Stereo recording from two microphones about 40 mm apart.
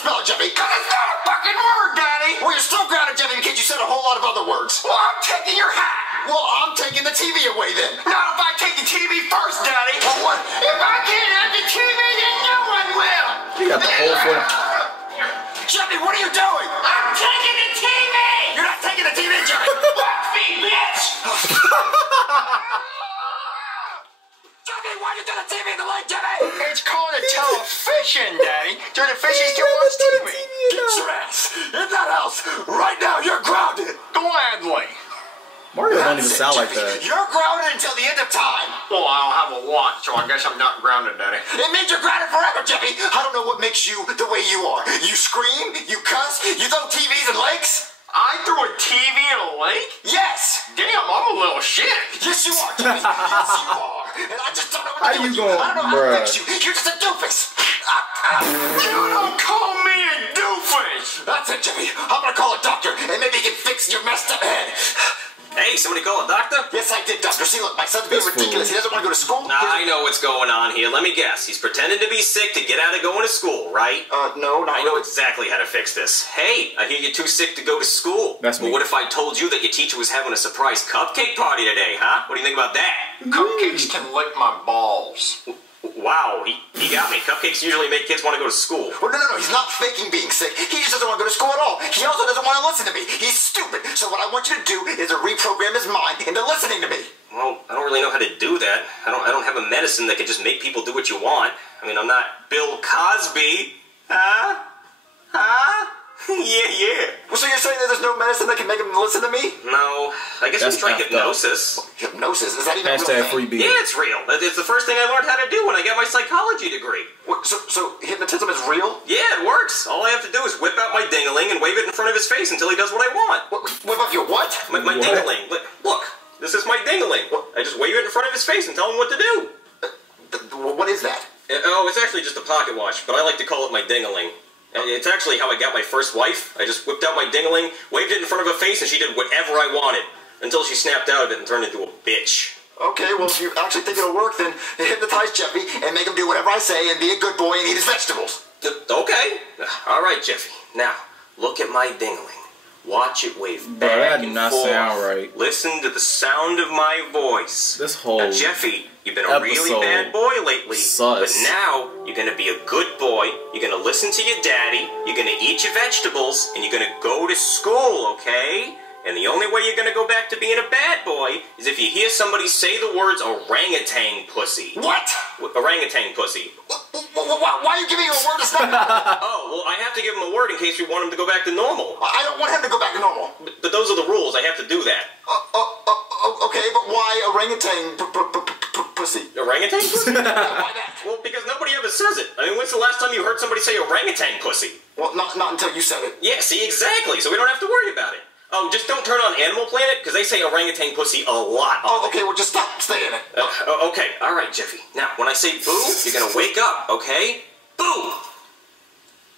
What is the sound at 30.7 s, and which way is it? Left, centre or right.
Speech, centre.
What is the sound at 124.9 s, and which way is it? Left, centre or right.
Speech, centre.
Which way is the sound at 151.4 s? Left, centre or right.
Centre.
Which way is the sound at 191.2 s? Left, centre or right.
Centre.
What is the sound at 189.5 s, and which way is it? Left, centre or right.
Speech, centre.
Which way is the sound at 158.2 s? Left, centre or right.
Centre.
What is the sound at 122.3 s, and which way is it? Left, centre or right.
Speech, centre.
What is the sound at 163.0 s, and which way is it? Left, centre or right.
Speech, centre.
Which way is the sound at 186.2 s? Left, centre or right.
Centre.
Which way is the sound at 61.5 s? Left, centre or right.
Centre.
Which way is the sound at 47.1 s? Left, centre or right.
Centre.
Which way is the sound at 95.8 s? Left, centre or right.
Centre.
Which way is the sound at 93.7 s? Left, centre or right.
Centre.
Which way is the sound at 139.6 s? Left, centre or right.
Centre.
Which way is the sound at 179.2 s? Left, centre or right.
Centre.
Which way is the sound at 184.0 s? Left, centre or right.
Centre.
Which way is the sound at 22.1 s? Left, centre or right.
Centre.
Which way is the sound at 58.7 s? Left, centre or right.
Centre.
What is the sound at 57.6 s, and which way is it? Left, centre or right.
Music, centre.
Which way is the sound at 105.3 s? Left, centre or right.
Centre.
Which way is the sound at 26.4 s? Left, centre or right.
Centre.